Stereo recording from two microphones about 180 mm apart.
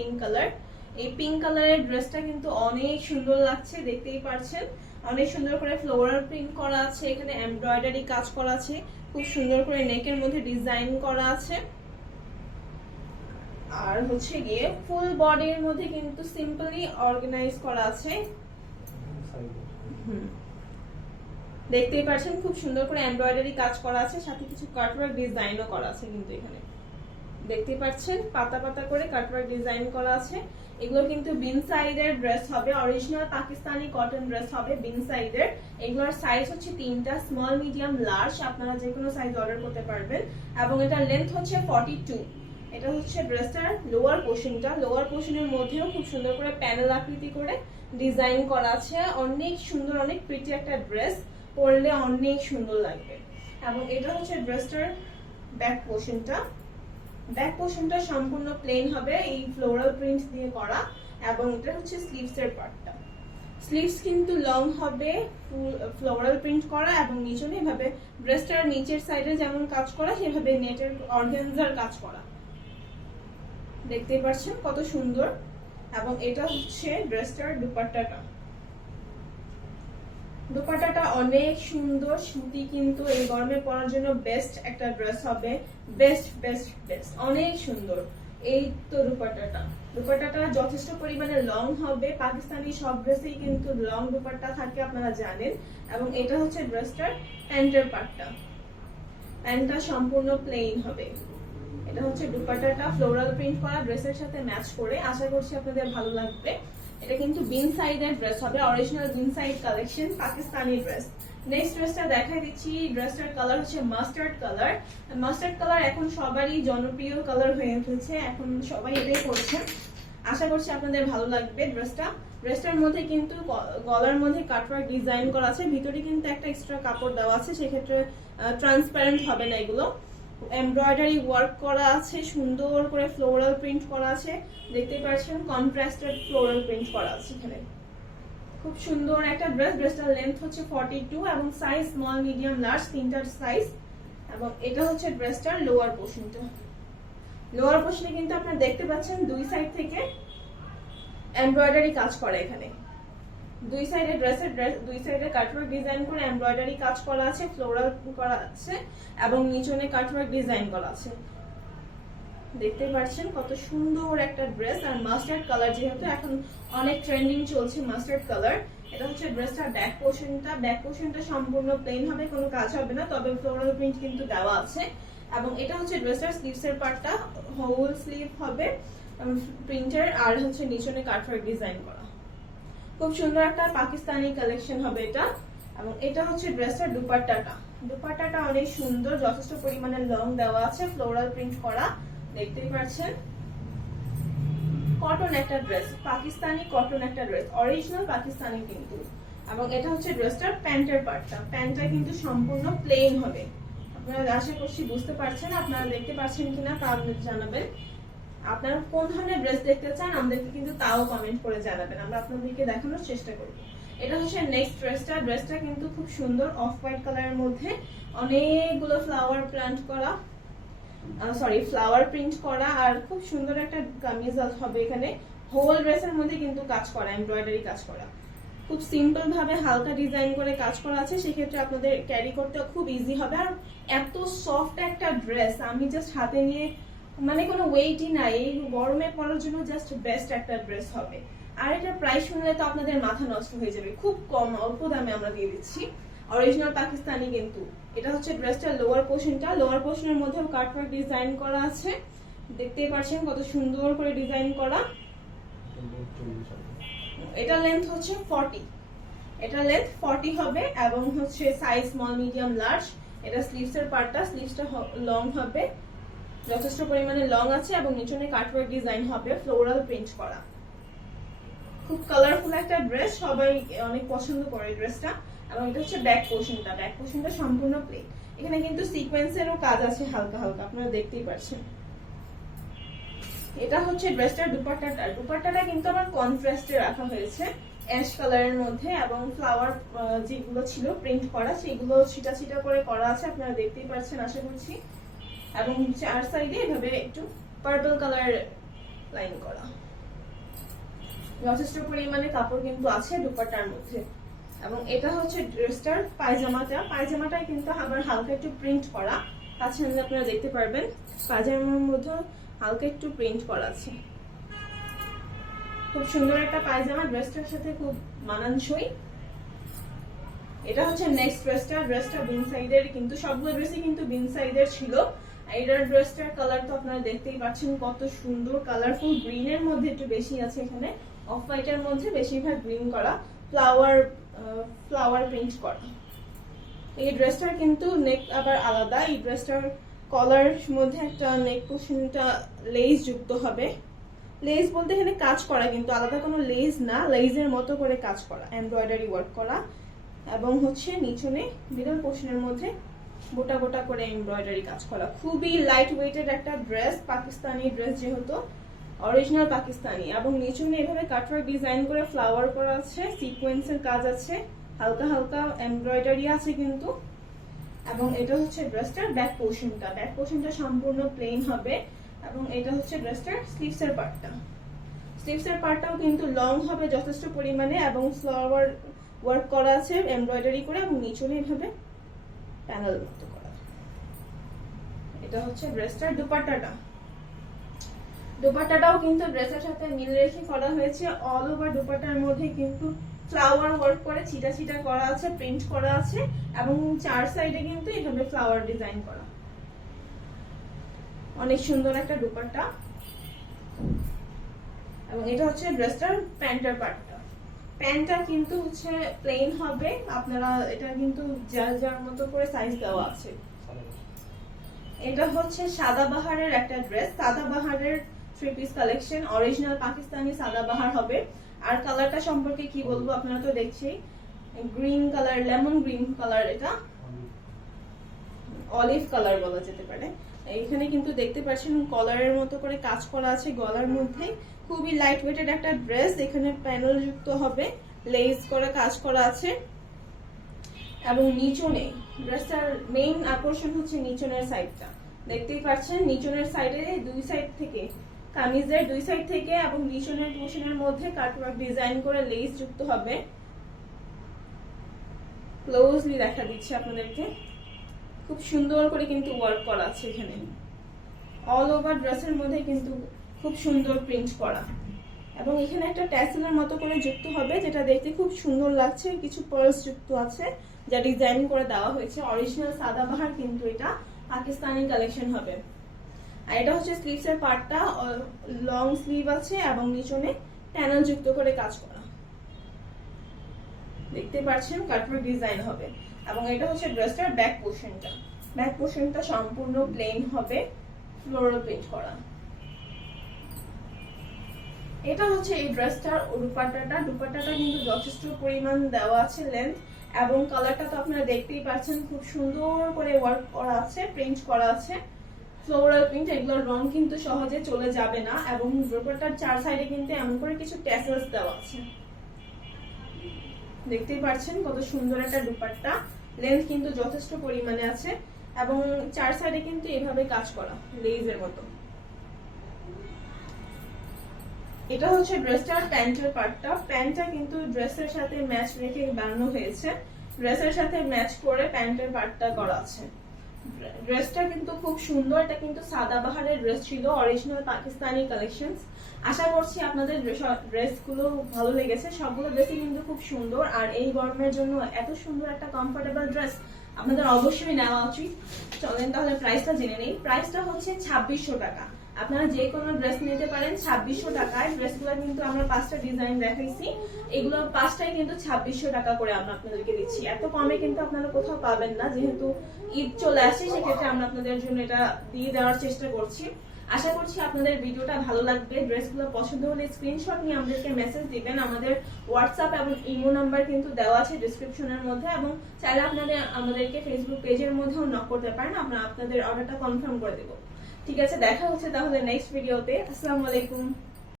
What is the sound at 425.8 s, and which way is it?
A woman's voice, 20° right (ahead or behind).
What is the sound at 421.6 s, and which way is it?
A woman's voice, 20° right (ahead or behind).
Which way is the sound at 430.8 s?
25° right (ahead or behind).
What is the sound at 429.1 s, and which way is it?
A woman's voice, 25° right (ahead or behind).